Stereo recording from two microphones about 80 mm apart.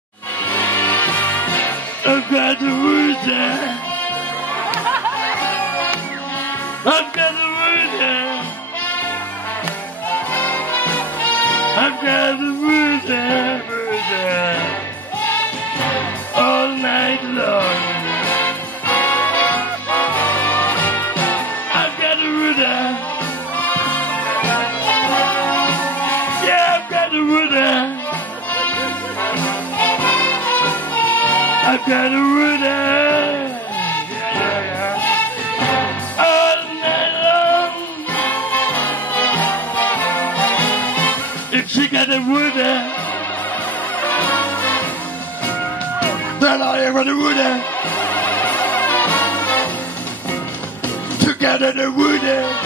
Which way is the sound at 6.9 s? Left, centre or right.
Left.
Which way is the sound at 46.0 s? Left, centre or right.
Left.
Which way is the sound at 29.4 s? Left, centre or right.
Left.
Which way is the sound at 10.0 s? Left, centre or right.
Left.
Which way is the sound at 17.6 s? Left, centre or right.
Left.